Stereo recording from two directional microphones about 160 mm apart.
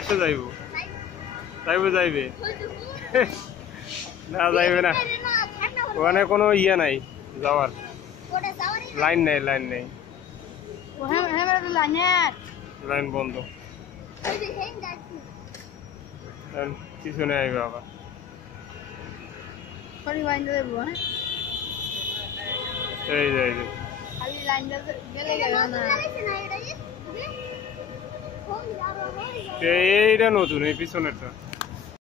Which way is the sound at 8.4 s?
55° left (ahead or behind).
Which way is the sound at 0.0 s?
Centre (ahead or behind).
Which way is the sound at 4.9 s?
55° left (ahead or behind).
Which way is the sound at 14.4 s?
55° left (ahead or behind).